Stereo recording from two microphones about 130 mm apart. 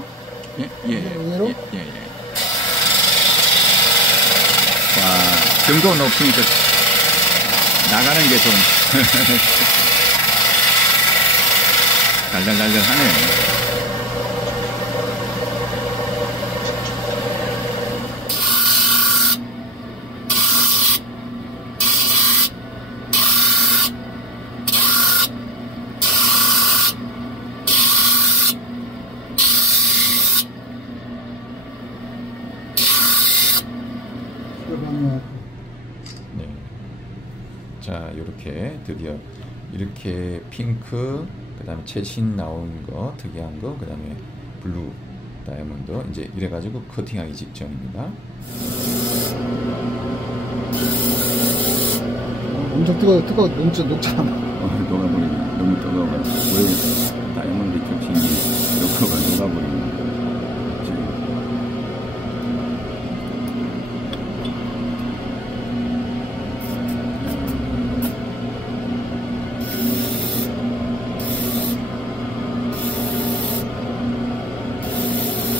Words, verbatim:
예, 예, 예. 얘로? 예, 예, 예. 와, 경도 높으니까 나가는 게 좀 달달달달 하네. 네. 자, 이렇게 드디어 이렇게 핑크, 그 다음에 최신 나온 거, 특이한 거, 그 다음에 블루 다이아몬드, 이제 이래가지고 커팅하기 직전입니다. 엄청 뜨거워, 뜨거워, 엄청 녹잖아. 어, 녹아버리네. 너무 뜨거워가지고. 왜 다이아몬드 겹치니 녹화가 녹아버리네.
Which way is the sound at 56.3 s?
15° left (ahead or behind).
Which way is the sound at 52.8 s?
30° right (ahead or behind).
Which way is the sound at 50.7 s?
15° left (ahead or behind).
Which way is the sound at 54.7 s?
15° right (ahead or behind).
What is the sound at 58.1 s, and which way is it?
Rub, 15° left (ahead or behind).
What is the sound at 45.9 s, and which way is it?
Speech, 10° left (ahead or behind).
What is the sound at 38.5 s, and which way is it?
Speech, 10° left (ahead or behind).